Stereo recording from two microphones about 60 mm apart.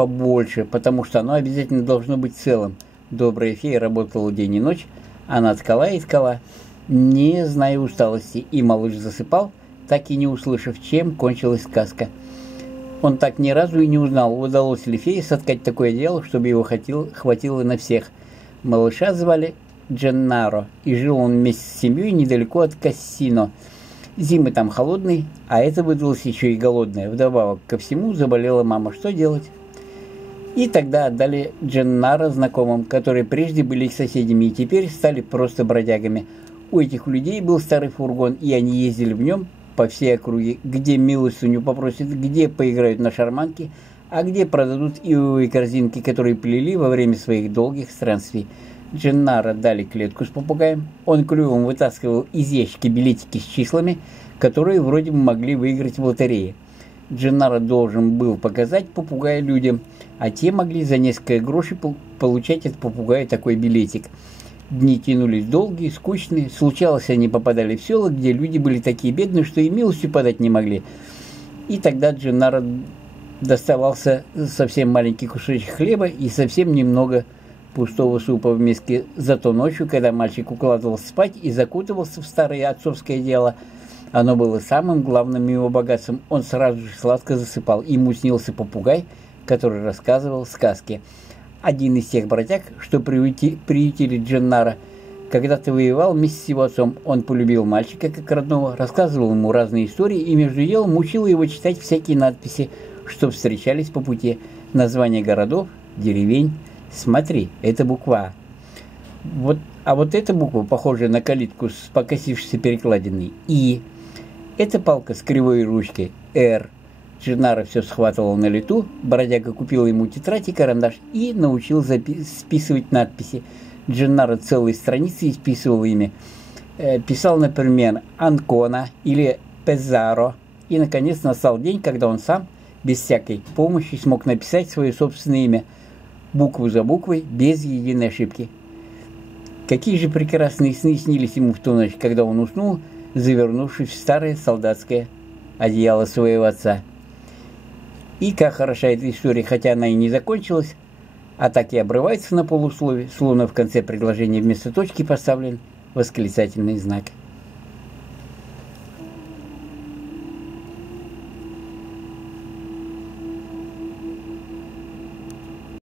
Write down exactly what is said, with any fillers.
побольше, потому что оно обязательно должно быть целым. Добрая фея работала день и ночь, она ткала и ткала, не зная усталости, и малыш засыпал, так и не услышав, чем кончилась сказка. Он так ни разу и не узнал, удалось ли фее соткать такое дело, чтобы его хватило, хватило на всех. Малыша звали Дженнаро, и жил он вместе с семьей недалеко от Кассино. Зимы там холодные, а это выдалось еще и голодное. Вдобавок ко всему заболела мама. Что делать? И тогда отдали Дженнаро знакомым, которые прежде были их соседями и теперь стали просто бродягами. У этих людей был старый фургон, и они ездили в нем по всей округе, где милостыню попросят, где поиграют на шарманке, а где продадут ивовые корзинки, которые плели во время своих долгих странствий. Дженнаро дали клетку с попугаем, он клювом вытаскивал из ящика билетики с числами, которые вроде бы могли выиграть в лотерее. Дженнаро должен был показать попугая людям, а те могли за несколько грошей получать от попугая такой билетик. Дни тянулись долгие, скучные, случалось, они попадали в села, где люди были такие бедные, что и милостью подать не могли. И тогда Дженнаро доставался совсем маленький кусочек хлеба и совсем немного пустого супа в миске. Зато ночью, когда мальчик укладывался спать и закутывался в старое отцовское дело, оно было самым главным его богатством. Он сразу же сладко засыпал. Ему снился попугай, который рассказывал сказки. Один из тех бродяг, что приюти, приютили Дженнаро, когда-то воевал вместе с его отцом. Он полюбил мальчика как родного, рассказывал ему разные истории и между делом учил его читать всякие надписи, что встречались по пути. Названия городов, деревень. Смотри, это буква А. Вот, а вот эта буква, похожая на калитку с покосившейся перекладиной, И. Это палка с кривой ручкой, Р. Дженнаро все схватывал на лету, бродяга купил ему тетрадь и карандаш и научил запи- списывать надписи. Дженнаро целые страницы исписывал ими. Э, писал, например, Анкона или Пезаро. И, наконец, настал день, когда он сам, без всякой помощи, смог написать свое собственное имя, букву за буквой, без единой ошибки. Какие же прекрасные сны снились ему в ту ночь, когда он уснул, завернувшись в старое солдатское одеяло своего отца. И как хороша эта история, хотя она и не закончилась, а так и обрывается на полуслове, словно в конце предложения вместо точки поставлен восклицательный знак.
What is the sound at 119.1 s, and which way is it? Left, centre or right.
Speech, centre.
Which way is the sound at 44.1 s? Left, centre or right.
Centre.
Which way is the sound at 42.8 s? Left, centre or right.
Right.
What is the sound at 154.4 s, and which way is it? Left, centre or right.
Speech, centre.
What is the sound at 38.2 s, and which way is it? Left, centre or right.
Speech, right.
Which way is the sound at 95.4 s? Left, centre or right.
Right.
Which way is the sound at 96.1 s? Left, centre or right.
Centre.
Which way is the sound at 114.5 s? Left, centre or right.
Centre.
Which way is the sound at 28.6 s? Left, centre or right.
Centre.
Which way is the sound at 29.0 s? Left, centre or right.
Centre.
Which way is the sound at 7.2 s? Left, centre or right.
Right.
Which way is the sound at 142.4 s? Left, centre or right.
Centre.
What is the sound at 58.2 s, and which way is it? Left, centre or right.
Speech, right.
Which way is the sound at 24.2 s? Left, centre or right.
Centre.